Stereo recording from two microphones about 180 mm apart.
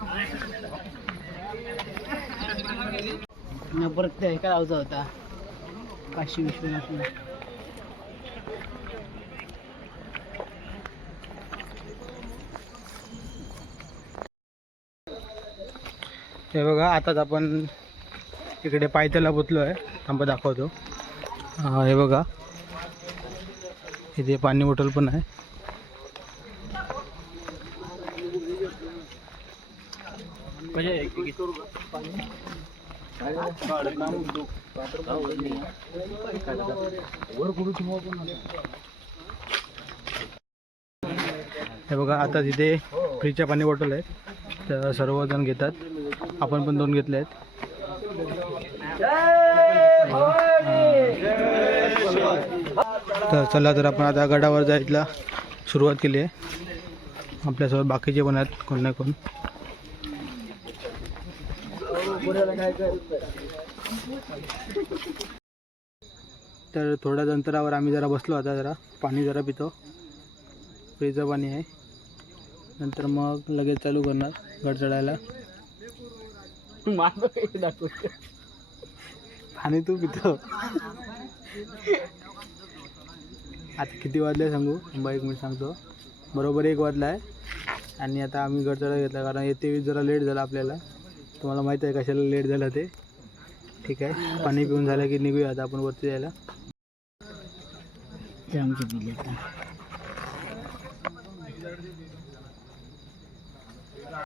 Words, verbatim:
परत एका गावचा होता काशी विश्वनाथ. हे बघा आताच आपण इकडे पायथ्याला पोचलो आहे. थांबा दाखवतो. हा हे बघा इथे पाणी बॉटल पण आहे. हे बघा आता तिथे फ्रीजच्या पाणी बॉटल आहेत तर सर्वजण घेतात. आपण पण दोन घेतले आहेत. तर चला तर आपण आता गडावर जायला सुरुवात केली आहे. आपल्यासोबत बाकीचे पण आहेत कोण ना कोण. तर थोड्याच अंतरावर आम्ही जरा बसलो आता जरा पाणी जरा पितो. फ्रीजचं पाणी आहे. नंतर मग लगेच चालू करणार गड चढायला. पाणी तू पितो. आता किती वाजले सांगू? थांबा एक मिनिट सांगतो. बरोबर एक वाजला आहे आणि आता आम्ही गड चढायला घेतला कारण येते जरा लेट झाला आपल्याला. तुम्हाला माहीत आहे कशाला लेट झालं ते. ठीक आहे पाणी पिऊन झालं की निघूया आता आपण वरती जायला. ते आमचे दिले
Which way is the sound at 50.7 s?
20° right (ahead or behind).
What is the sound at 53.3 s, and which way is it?
A man's voice, 10° left (ahead or behind).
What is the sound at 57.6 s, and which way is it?
A man's voice, 15° left (ahead or behind).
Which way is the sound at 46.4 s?
Centre (ahead or behind).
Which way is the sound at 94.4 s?
10° left (ahead or behind).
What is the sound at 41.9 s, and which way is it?
A man's voice, 5° left (ahead or behind).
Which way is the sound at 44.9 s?
10° left (ahead or behind).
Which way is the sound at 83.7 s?
10° left (ahead or behind).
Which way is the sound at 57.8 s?
5° left (ahead or behind).